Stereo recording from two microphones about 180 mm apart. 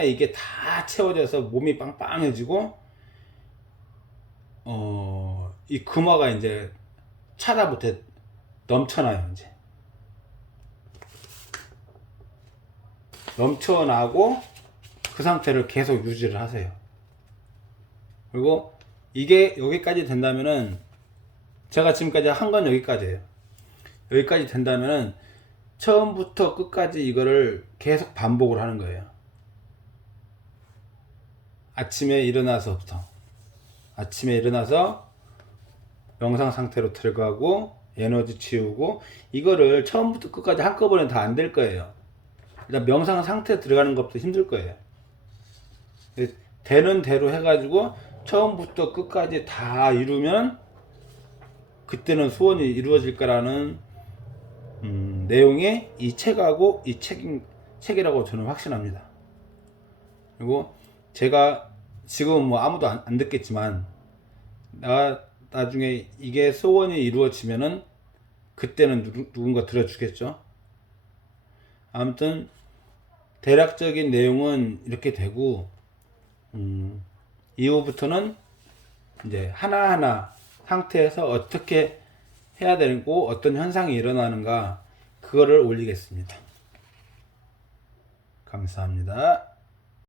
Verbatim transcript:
이게 다 채워져서 몸이 빵빵해지고 어, 이 금화가 이제 차다부터 넘쳐나요. 이제 넘쳐나고 그 상태를 계속 유지를 하세요. 그리고 이게 여기까지 된다면은, 제가 지금까지 한 건 여기까지예요. 여기까지 된다면은 처음부터 끝까지 이거를 계속 반복을 하는 거예요. 아침에 일어나서부터 아침에 일어나서 명상 상태로 들어가고 에너지 치우고, 이거를 처음부터 끝까지 한꺼번에 다 안 될 거예요. 일단 명상 상태에 들어가는 것부터 힘들 거예요. 되는 대로 해가지고 처음부터 끝까지 다 이루면 그때는 소원이 이루어질 거라는 음, 내용이 이 책하고 이 책, 책이라고 저는 확신합니다. 그리고 제가 지금 뭐 아무도 안, 안 듣겠지만, 나 나중에 이게 소원이 이루어지면은 그때는 누, 누군가 들어주겠죠. 아무튼 대략적인 내용은 이렇게 되고, 음, 이후부터는 이제 하나하나 상태에서 어떻게 해야 되고 어떤 현상이 일어나는가, 그거를 올리겠습니다. 감사합니다.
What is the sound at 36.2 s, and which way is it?
Speech, 50° left (ahead or behind).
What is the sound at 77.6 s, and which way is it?
Speech, 45° left (ahead or behind).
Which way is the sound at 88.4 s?
40° left (ahead or behind).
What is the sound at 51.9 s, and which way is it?
Speech, 45° left (ahead or behind).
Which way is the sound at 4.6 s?
45° left (ahead or behind).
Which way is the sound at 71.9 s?
45° left (ahead or behind).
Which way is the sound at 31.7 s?
45° left (ahead or behind).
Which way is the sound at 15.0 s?
45° left (ahead or behind).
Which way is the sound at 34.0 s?
45° left (ahead or behind).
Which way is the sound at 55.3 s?
45° left (ahead or behind).